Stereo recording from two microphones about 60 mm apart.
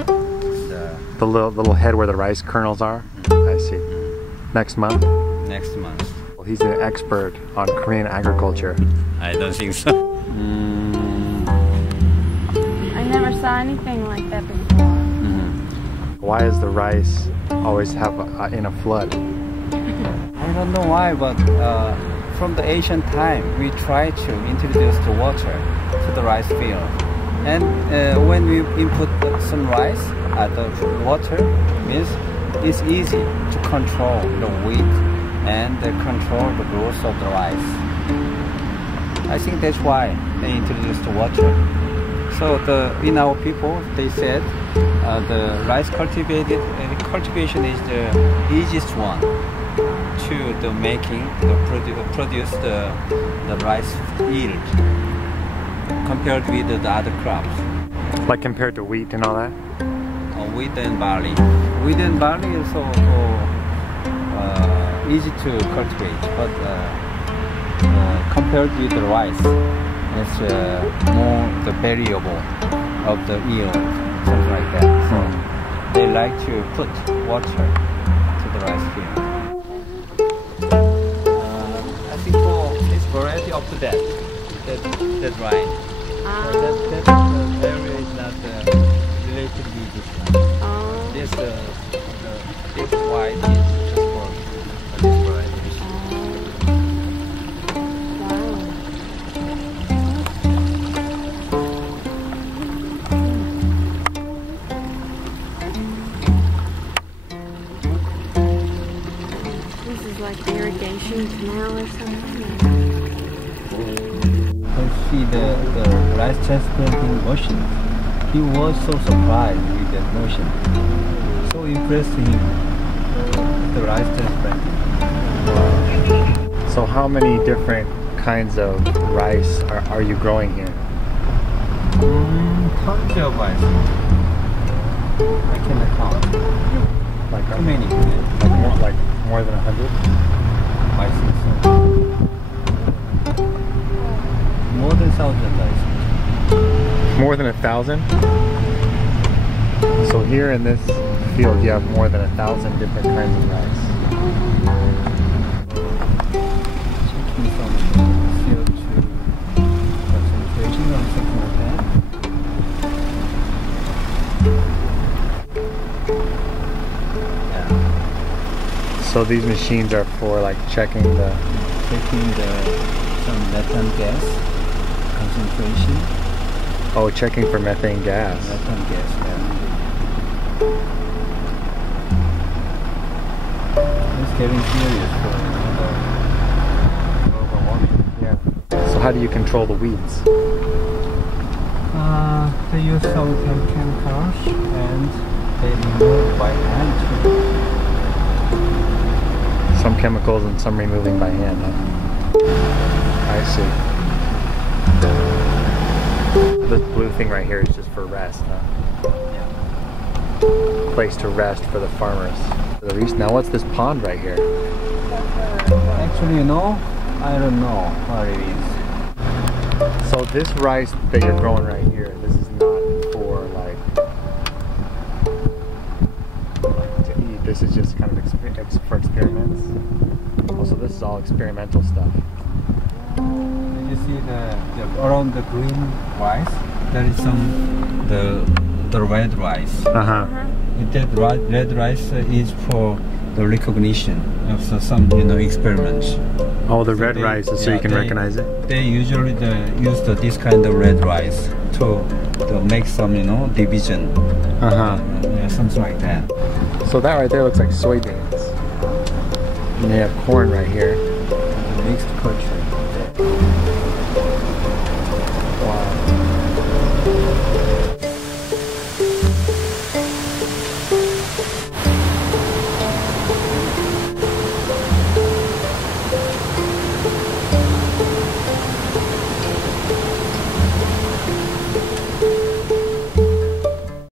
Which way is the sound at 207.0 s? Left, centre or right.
Left.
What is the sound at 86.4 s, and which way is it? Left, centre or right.
Music, centre.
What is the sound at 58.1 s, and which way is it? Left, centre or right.
Speech, left.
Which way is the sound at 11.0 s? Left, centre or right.
Right.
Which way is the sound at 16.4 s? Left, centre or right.
Left.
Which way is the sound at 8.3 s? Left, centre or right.
Centre.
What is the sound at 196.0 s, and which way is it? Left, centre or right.
Speech, left.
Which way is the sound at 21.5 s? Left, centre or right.
Left.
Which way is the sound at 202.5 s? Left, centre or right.
Left.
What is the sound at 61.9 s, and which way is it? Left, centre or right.
Speech, left.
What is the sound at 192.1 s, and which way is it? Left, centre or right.
Speech, left.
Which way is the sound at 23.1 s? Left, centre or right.
Left.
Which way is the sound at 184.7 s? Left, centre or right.
Centre.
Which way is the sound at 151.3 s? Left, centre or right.
Centre.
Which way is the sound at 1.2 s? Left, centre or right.
Centre.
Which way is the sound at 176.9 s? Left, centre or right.
Centre.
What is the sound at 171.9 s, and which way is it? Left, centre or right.
Speech, centre.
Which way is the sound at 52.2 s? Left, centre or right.
Centre.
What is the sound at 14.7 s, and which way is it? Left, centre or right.
Music, centre.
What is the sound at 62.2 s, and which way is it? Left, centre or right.
Speech, left.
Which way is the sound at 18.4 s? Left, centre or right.
Centre.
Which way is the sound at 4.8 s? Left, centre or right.
Centre.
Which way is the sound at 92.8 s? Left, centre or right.
Centre.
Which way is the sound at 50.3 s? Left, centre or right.
Centre.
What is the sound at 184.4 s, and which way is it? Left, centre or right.
Speech, centre.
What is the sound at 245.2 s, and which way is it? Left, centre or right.
Speech, centre.